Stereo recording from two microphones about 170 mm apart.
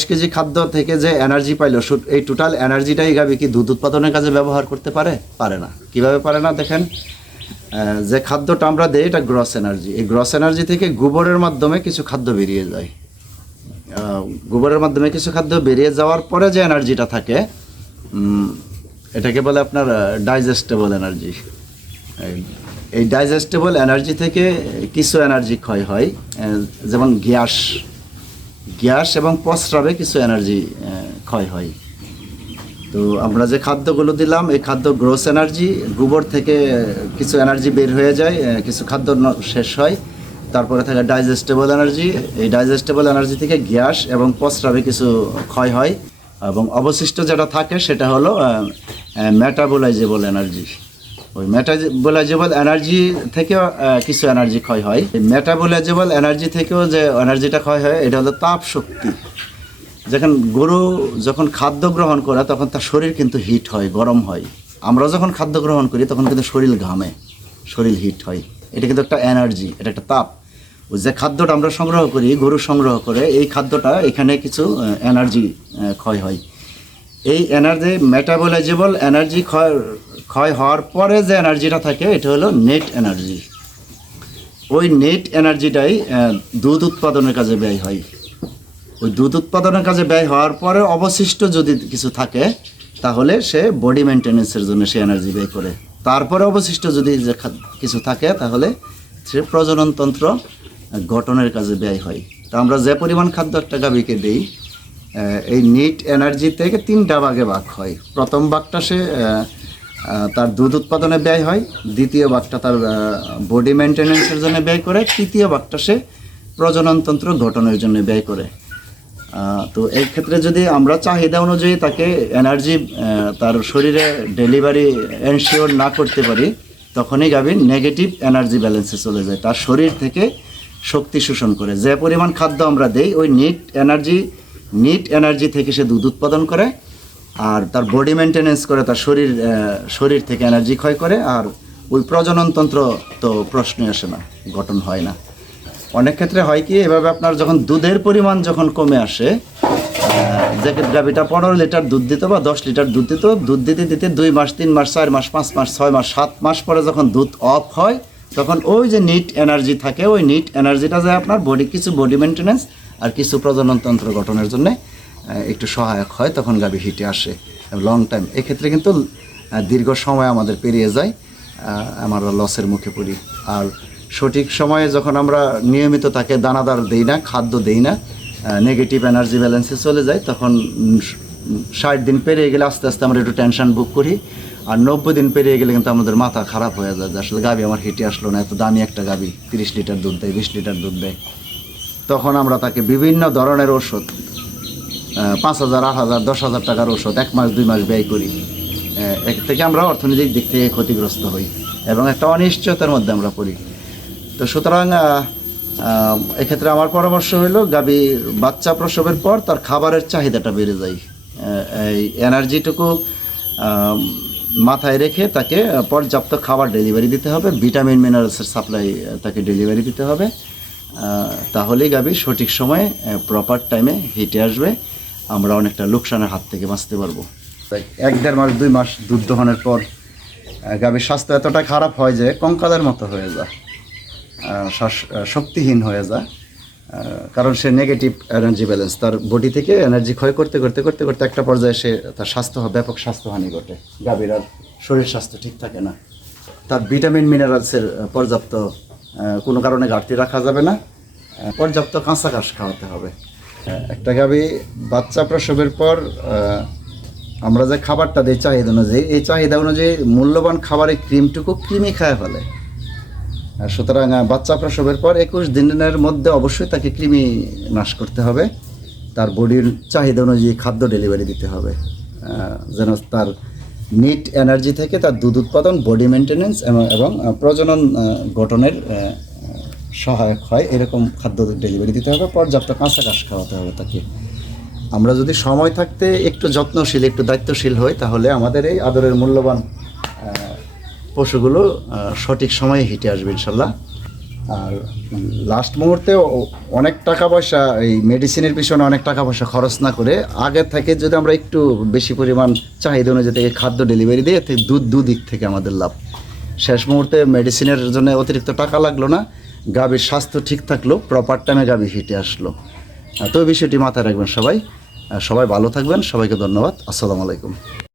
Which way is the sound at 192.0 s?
Centre (ahead or behind).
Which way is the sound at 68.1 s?
Centre (ahead or behind).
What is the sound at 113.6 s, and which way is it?
Speech, 5° left (ahead or behind).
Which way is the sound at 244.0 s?
10° left (ahead or behind).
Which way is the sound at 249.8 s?
10° left (ahead or behind).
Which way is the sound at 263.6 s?
Centre (ahead or behind).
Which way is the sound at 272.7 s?
15° left (ahead or behind).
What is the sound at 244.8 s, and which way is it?
Speech, 25° left (ahead or behind).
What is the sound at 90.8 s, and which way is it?
Speech, centre (ahead or behind).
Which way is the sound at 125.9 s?
20° right (ahead or behind).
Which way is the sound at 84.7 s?
Centre (ahead or behind).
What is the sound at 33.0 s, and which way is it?
A man's voice, centre (ahead or behind).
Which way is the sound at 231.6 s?
20° left (ahead or behind).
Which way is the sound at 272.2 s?
15° left (ahead or behind).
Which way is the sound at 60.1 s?
5° left (ahead or behind).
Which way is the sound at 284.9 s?
20° left (ahead or behind).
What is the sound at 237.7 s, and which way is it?
Speech, 15° left (ahead or behind).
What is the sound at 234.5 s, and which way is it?
Speech, centre (ahead or behind).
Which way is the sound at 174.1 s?
Centre (ahead or behind).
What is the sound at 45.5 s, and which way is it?
A man's voice, centre (ahead or behind).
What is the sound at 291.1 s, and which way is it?
Speech, 10° left (ahead or behind).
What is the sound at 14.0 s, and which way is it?
Speech, centre (ahead or behind).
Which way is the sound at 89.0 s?
Centre (ahead or behind).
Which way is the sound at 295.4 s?
10° left (ahead or behind).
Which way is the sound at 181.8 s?
Centre (ahead or behind).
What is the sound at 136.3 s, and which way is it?
Speech, centre (ahead or behind).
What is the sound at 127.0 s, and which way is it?
Speech, centre (ahead or behind).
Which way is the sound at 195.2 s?
Centre (ahead or behind).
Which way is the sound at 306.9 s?
5° right (ahead or behind).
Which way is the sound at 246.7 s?
15° left (ahead or behind).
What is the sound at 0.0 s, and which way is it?
Speech, 5° left (ahead or behind).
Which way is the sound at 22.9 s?
5° left (ahead or behind).